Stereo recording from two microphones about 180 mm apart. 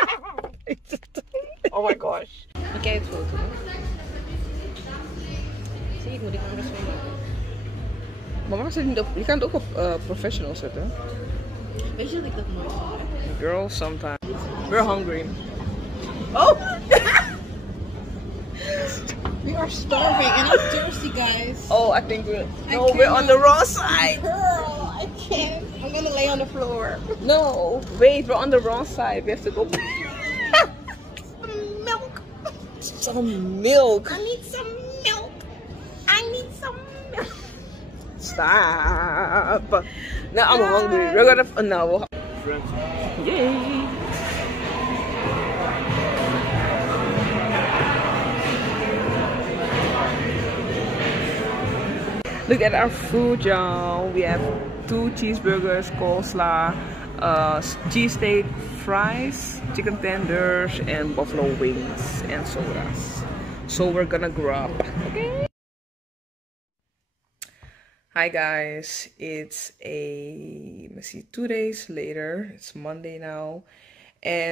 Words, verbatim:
Oh my gosh. Ik kijk het foto. Zie ik, moet ik camera zo maken. Maar waarom zit het niet op? Je kan het ook op uh, professional zetten. Weet je dat ik dat nooit doe? Girl, sometimes. We're hungry. Oh! We are starving and I'm thirsty, guys. Oh, I think we're no, we're on the wrong side. Girl, I can't. I'm gonna lay on the floor. No, wait, we're on the wrong side. We have to go. Some milk. Some milk. I need some milk. I need some milk. Stop. Now I'm hungry. We're gonna uh, now. Yay. Look at our food, y'all. We have two cheeseburgers, coleslaw, uh, cheesesteak fries, chicken tenders, and buffalo wings and sodas. So we're gonna grab. Okay. Hi guys, it's a let's see, two days later. It's Monday now, and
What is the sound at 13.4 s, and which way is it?
Speech, 5° right (ahead or behind).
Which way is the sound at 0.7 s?
35° right (ahead or behind).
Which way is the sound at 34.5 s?
35° left (ahead or behind).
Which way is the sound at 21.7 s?
Centre (ahead or behind).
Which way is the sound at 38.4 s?
20° left (ahead or behind).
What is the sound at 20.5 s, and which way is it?
Speech, 5° left (ahead or behind).